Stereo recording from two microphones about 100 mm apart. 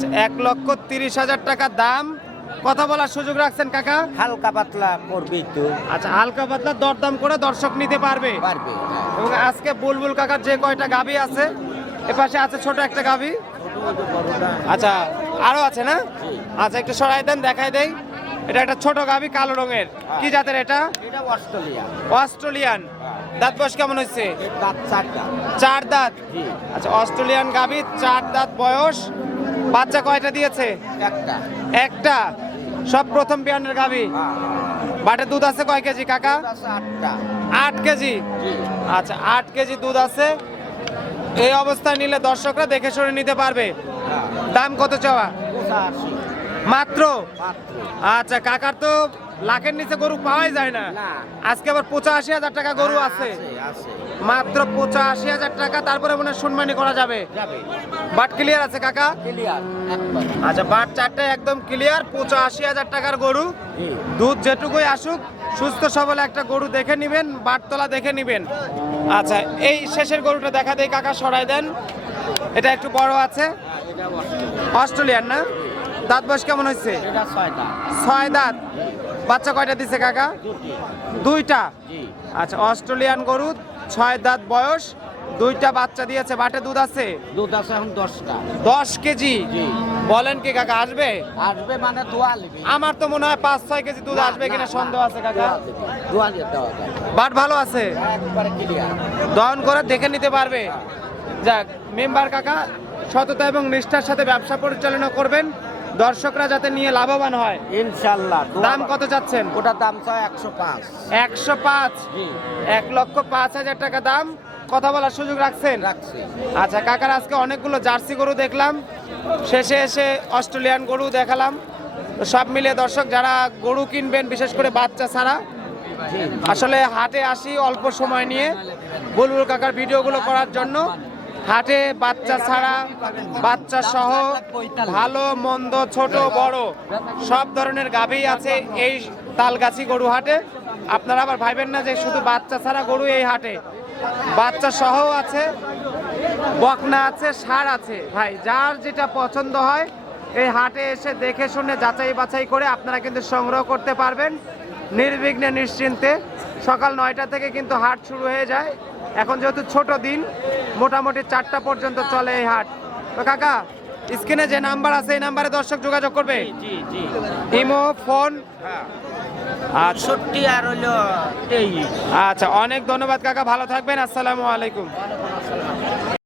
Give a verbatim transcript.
এক লক্ষ তিরিশ হাজার টাকা দাম। কথা বলার সুযোগ রাখছেন কাকা? হালকা পাতলা করবে তো। আচ্ছা, হালকা পাতলা দরদাম করে দর্শক নিতে পারবে পারবে এবং আজকে বুলবুল কাকার যে কয়টা গাভী আছে, এ পাশে আছে ছোট একটা গাভী, আচ্ছা আরো আছে না? আচ্ছা, একটু সরাই দেন, দেখাই দেই। এটা একটা ছোট গাভী কালো রঙের, কি জাতের এটা? এটা অস্ট্রেলিয়ান। অস্ট্রেলিয়ান। দাঁত বয়স কেমন হচ্ছে? দাঁত চার দাঁত। চার দাঁত। আচ্ছা, অস্ট্রেলিয়ান গাভী, চার দাঁত বয়স। বাচ্চা কয়টা দিয়েছে? একটা। একটা। সব প্রথম বিয়ানের গাভী। বাটে দুধ আছে কয় কেজি কাকা? আটটা। আট কেজি। আচ্ছা, আট কেজি দুধ আছে। এই অবস্থায় নিলে দর্শকরা দেখে শুনে নিতে পারবে। দাম কত চাওয়া? মাত্র। আচ্ছা, কাকার তো লাখের নিচে গরু পাওয়াই যায় না, আজকে আবার পঁচাশি হাজার টাকা গরু আছে, মাত্র পঁচাশি হাজার টাকা। তারপরে মনে সম্মানী করা যাবে। বাট ক্লিয়ার আছে কাকা? ক্লিয়ার। আচ্ছা, বাট চারটে একদম ক্লিয়ার। পঁচাশি হাজার টাকার গরু, দুধ যেটুকুই আসুক, সুস্থ সবল একটা গরু দেখে নিবেন, বাটতলা দেখে নিবেন। আচ্ছা, এই শেষের গরুটা দেখা দেয় কাকা, সরাই দেন। এটা একটু বড় আছে, অস্ট্রেলিয়ান না? দাঁত বয়স কেমন হয়েছে? ছয় দাঁত। বাচ্চা কয়টা দিছে কাকা? দুইটা। আচ্ছা, অস্ট্রেলিয়ান গরু, ছয় দাঁত বয়স, দুইটা বাচ্চা দিয়েছে। বাটে দুধ আছে? দুধ আছে এখন দশটা। দশ কেজি। বলেন কি কাকা, আসবে? আসবে মানে দোয়া লিবে। আমার তো মনে হয় পাঁচ ছয় কেজি দুধ আসবে কিনা সন্দেহ আছে কাকা। দোয়া দিতে হবে। বাট ভালো আছে, একবারে ক্লিয়ার, দহন করে দেখে নিতে পারবে। যাক, মেম্বার কাকা সততা এবং নিষ্ঠার সাথে ব্যবসা পরিচালনা করবেন, দর্শকরা যাতে নিয়ে লাভবান হয় ইনশাআল্লাহ। দাম কত চাচ্ছেন? ওটা দাম চাই একশো পাঁচ। একশো পাঁচ। এক লক্ষ পাঁচ হাজার টাকা দাম। কথা বলার সুযোগ রাখছেন? রাখছি। আচ্ছা, কাকার আজকে অনেকগুলো জার্সি গরু দেখলাম, শেষে এসে অস্ট্রেলিয়ান গরু দেখালাম। তো সব মিলিয়ে দর্শক যারা গরু কিনবেন, বিশেষ করে বাচ্চা ছাড়া, আসলে হাটে আসি অল্প সময় নিয়ে বুলবুল কাকার ভিডিওগুলো করার জন্য। হাটে বাচ্চা ছাড়া, বাচ্চা সহ, ভালো মন্দ, ছোট বড় সব ধরনের গাভী আছে এই তালগাছি গরু হাটে। আপনারা আবার ভাইবেন না যে শুধু বাচ্চা ছাড়া গরু এই হাটে, বাচ্চা সহ আছে, বকনা আছে, ষাঁড় আছে। ভাই যার যেটা পছন্দ হয় এই হাটে এসে দেখে শুনে যাচাই বাছাই করে আপনারা কিন্তু সংগ্রহ করতে পারবেন নির্বিঘ্নে নিশ্চিন্তে। সকাল নয়টা থেকে কিন্তু হাট শুরু হয়ে যায়। এখন যেহেতু ছোট দিন, মোটামুটি চারটা পর্যন্ত চলে এই হাট। তো কাকা, স্ক্রিনে যে নাম্বার আছে এই নাম্বারে দর্শক যোগাযোগ করবে? Imo, phone. আটষট্টি আর হলো তেইশ। আচ্ছা, অনেক ধন্যবাদ কাকা, ভালো থাকবেন। আসসালামু আলাইকুম।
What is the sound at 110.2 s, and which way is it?
Speech, 40° left (ahead or behind).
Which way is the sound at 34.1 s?
30° left (ahead or behind).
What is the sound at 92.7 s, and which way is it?
A man's voice, 5° left (ahead or behind).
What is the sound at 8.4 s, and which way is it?
Speech, 40° left (ahead or behind).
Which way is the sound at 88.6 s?
5° left (ahead or behind).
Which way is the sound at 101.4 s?
15° right (ahead or behind).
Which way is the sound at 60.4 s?
Centre (ahead or behind).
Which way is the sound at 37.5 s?
Centre (ahead or behind).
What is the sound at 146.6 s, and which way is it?
A man's voice, 5° left (ahead or behind).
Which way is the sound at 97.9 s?
40° left (ahead or behind).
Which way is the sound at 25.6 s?
Centre (ahead or behind).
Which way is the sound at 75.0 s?
5° left (ahead or behind).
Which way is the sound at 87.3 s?
55° left (ahead or behind).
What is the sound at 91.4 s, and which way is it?
A man's voice, 50° left (ahead or behind).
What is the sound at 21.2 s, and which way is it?
Speech, 45° left (ahead or behind).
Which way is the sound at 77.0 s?
55° left (ahead or behind).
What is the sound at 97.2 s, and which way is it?
A man's voice, 5° left (ahead or behind).